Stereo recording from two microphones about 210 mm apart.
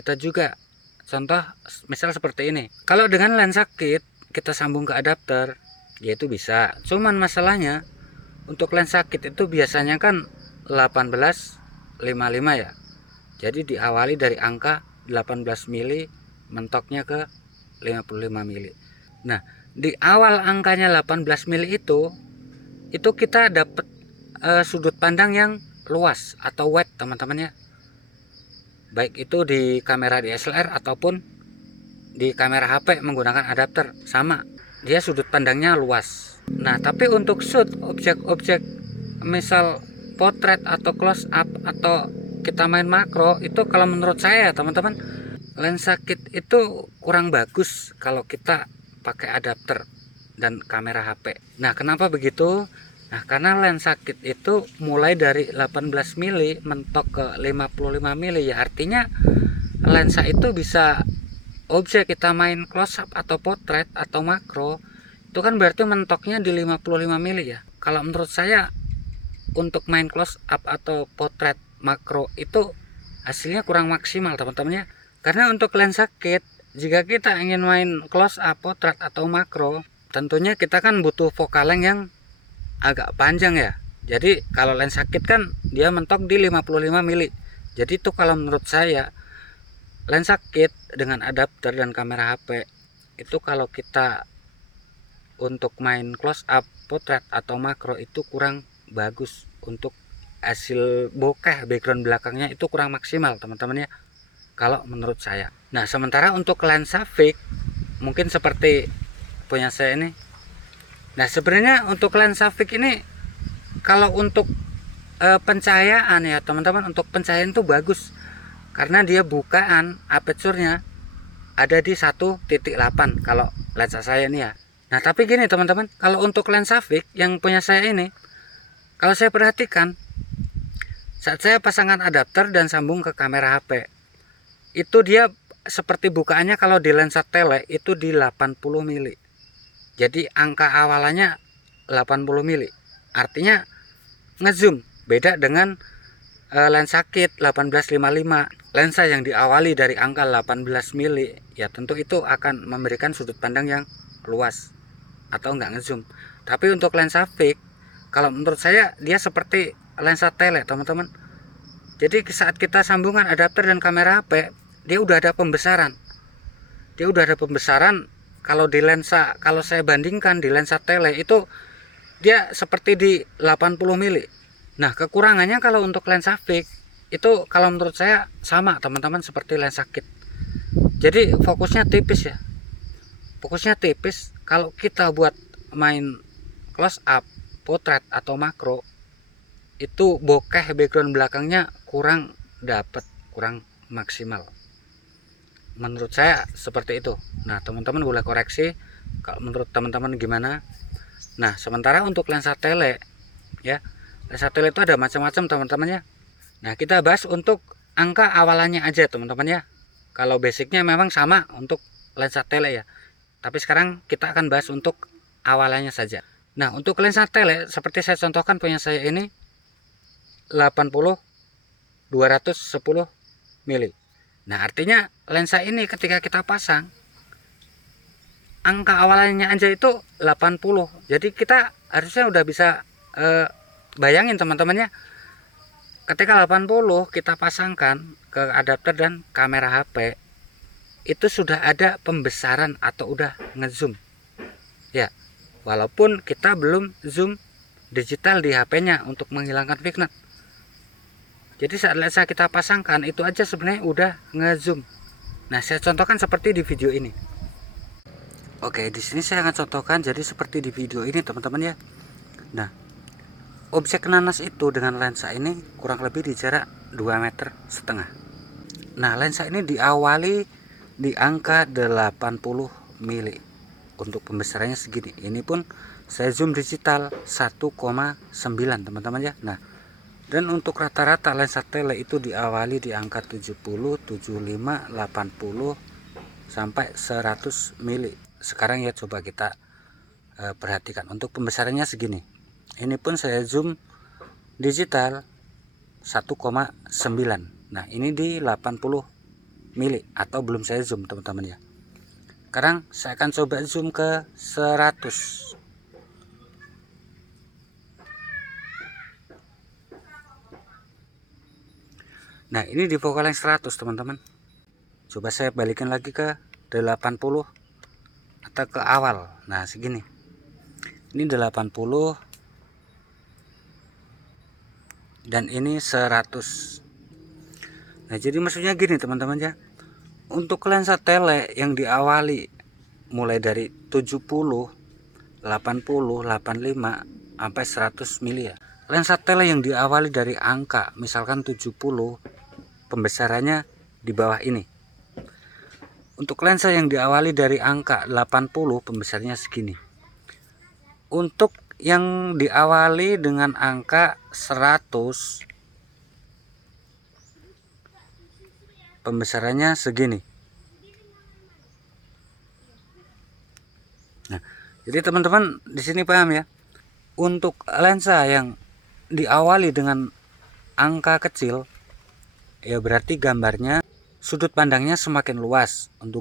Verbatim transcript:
Atau juga contoh misal seperti ini, kalau dengan lensa kit kita sambung ke adapter, yaitu bisa. Cuman masalahnya untuk lensa kit itu biasanya kan delapan belas lima puluh lima ya. Jadi diawali dari angka delapan belas mili, mentoknya ke lima puluh lima mili. Nah, di awal angkanya delapan belas mili itu itu kita dapat uh, sudut pandang yang luas atau wide, teman-teman ya. Baik itu di kamera D S L R ataupun di kamera H P menggunakan adapter, sama. Dia sudut pandangnya luas. Nah, tapi untuk shoot objek-objek misal potret atau close up atau kita main makro, itu kalau menurut saya teman-teman, lensa kit itu kurang bagus kalau kita pakai adapter dan kamera H P. Nah, kenapa begitu? Nah, karena lensa kit itu mulai dari delapan belas mili mentok ke lima puluh lima mili, ya artinya lensa itu bisa objek kita main close up atau potret atau makro, itu kan berarti mentoknya di lima puluh lima mili ya. Kalau menurut saya untuk main close up atau potret makro itu hasilnya kurang maksimal teman-teman ya. Karena untuk lensa kit, jika kita ingin main close up, potret atau makro, tentunya kita kan butuh focal length yang agak panjang ya. Jadi kalau lensa kit kan dia mentok di lima puluh lima mili. Jadi itu kalau menurut saya lensa kit dengan adapter dan kamera H P itu kalau kita untuk main close up, potret atau makro itu kurang bagus. Untuk hasil bokeh background belakangnya itu kurang maksimal teman-teman ya, kalau menurut saya. Nah, sementara untuk lensa fix mungkin seperti punya saya ini. Nah, sebenarnya untuk lensa fix ini kalau untuk e, pencahayaan ya teman-teman, untuk pencahayaan itu bagus karena dia bukaan aperture-nya ada di satu titik delapan kalau lensa saya ini ya. Nah, tapi gini teman-teman, kalau untuk lensa fix yang punya saya ini, kalau saya perhatikan saat saya pasangan adapter dan sambung ke kamera H P, itu dia seperti bukaannya kalau di lensa tele itu di delapan puluh mili. Jadi angka awalannya delapan puluh mili. Artinya ngezoom, beda dengan e, lensa kit delapan belas lima puluh lima. Lensa yang diawali dari angka delapan belas mili, ya tentu itu akan memberikan sudut pandang yang luas atau enggak ngezoom. Tapi untuk lensa fix, kalau menurut saya dia seperti lensa tele teman-teman. Jadi saat kita sambungan adapter dan kamera H P, dia udah ada pembesaran. Dia udah ada pembesaran. Kalau di lensa, kalau saya bandingkan di lensa tele itu dia seperti di delapan puluh mili. Nah, kekurangannya kalau untuk lensa fix itu kalau menurut saya sama teman-teman seperti lensa kit. Jadi fokusnya tipis ya. Fokusnya tipis. Kalau kita buat main close up, potret atau makro, itu bokeh background belakangnya kurang dapat, kurang maksimal. Menurut saya seperti itu. Nah, teman-teman boleh koreksi kalau menurut teman-teman gimana. Nah, sementara untuk lensa tele ya, lensa tele itu ada macam-macam teman-teman ya. Nah, kita bahas untuk angka awalannya aja teman-teman ya. Kalau basicnya memang sama untuk lensa tele ya, tapi sekarang kita akan bahas untuk awalannya saja. Nah, untuk lensa tele seperti saya contohkan punya saya ini delapan puluh dua ratus sepuluh mili. Nah, artinya lensa ini ketika kita pasang angka awalannya aja itu delapan puluh. Jadi kita harusnya udah bisa eh, bayangin teman-teman ya. Ketika delapan puluh kita pasangkan ke adapter dan kamera H P, itu sudah ada pembesaran atau udah ngezoom. Ya, walaupun kita belum zoom digital di H P-nya untuk menghilangkan vignette. Jadi saat lensa kita pasangkan itu aja sebenarnya udah ngezoom. Nah, saya contohkan seperti di video ini. Oke, di sini saya akan contohkan jadi seperti di video ini teman-teman ya. Nah, objek nanas itu dengan lensa ini kurang lebih di jarak dua meter setengah. Nah, lensa ini diawali di angka delapan puluh mili. Untuk pembesarannya segini. Ini pun saya zoom digital satu koma sembilan teman-teman ya. Nah, dan untuk rata-rata lensa tele itu diawali di angka tujuh puluh, tujuh puluh lima, delapan puluh sampai seratus mili. Sekarang ya coba kita uh, perhatikan untuk pembesarannya segini. Ini pun saya zoom digital satu koma sembilan. Nah, ini di delapan puluh mili atau belum saya zoom teman-teman ya. Sekarang saya akan coba zoom ke seratus. Nah, ini di focal length seratus teman-teman. Coba saya balikin lagi ke delapan puluh atau ke awal. Nah, segini. Ini delapan puluh dan ini seratus. Nah, jadi maksudnya gini teman-teman ya. Untuk lensa tele yang diawali mulai dari tujuh puluh, delapan puluh, delapan puluh lima sampai seratus mili ya. Lensa tele yang diawali dari angka misalkan tujuh puluh, pembesarannya di bawah ini. Untuk lensa yang diawali dari angka delapan puluh, pembesarannya segini. Untuk yang diawali dengan angka seratus, pembesarannya segini. Nah, jadi teman-teman di sini paham ya. Untuk lensa yang diawali dengan angka kecil, ya berarti gambarnya sudut pandangnya semakin luas. Untuk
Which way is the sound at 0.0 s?
50° left (ahead or behind).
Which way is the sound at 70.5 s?
50° left (ahead or behind).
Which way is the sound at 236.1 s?
50° left (ahead or behind).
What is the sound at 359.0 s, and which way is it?
A man's voice, 15° right (ahead or behind).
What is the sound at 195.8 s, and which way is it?
Speech, 50° left (ahead or behind).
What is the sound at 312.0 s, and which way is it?
Speech, 15° right (ahead or behind).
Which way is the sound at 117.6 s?
50° left (ahead or behind).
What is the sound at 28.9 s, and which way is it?
Speech, 50° left (ahead or behind).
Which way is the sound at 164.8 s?
50° left (ahead or behind).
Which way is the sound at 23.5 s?
50° left (ahead or behind).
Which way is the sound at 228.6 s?
50° left (ahead or behind).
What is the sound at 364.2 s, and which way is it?
A man's voice, 15° right (ahead or behind).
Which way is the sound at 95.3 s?
50° left (ahead or behind).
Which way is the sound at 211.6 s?
50° left (ahead or behind).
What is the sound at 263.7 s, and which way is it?
Speech, 15° right (ahead or behind).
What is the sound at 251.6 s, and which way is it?
Speech, 50° left (ahead or behind).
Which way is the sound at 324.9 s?
40° right (ahead or behind).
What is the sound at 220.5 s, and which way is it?
Speech, 50° left (ahead or behind).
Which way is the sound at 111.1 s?
50° left (ahead or behind).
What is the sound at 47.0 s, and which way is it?
Speech, 50° left (ahead or behind).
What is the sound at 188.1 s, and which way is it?
Speech, 50° left (ahead or behind).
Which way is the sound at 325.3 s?
25° right (ahead or behind).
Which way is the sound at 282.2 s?
15° right (ahead or behind).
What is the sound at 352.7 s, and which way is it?
A man's voice, 15° right (ahead or behind).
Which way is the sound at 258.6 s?
15° right (ahead or behind).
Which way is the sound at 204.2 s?
50° left (ahead or behind).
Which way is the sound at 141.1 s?
50° left (ahead or behind).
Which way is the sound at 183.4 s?
50° left (ahead or behind).